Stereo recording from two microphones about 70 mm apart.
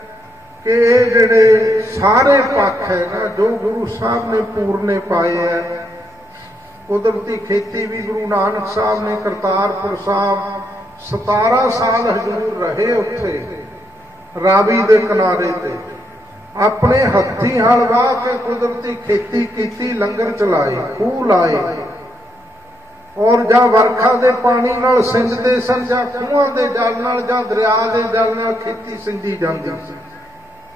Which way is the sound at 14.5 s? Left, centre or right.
Right.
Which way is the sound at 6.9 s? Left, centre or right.
Right.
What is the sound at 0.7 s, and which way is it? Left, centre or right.
A man's voice, right.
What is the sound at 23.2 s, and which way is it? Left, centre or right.
A man's voice, right.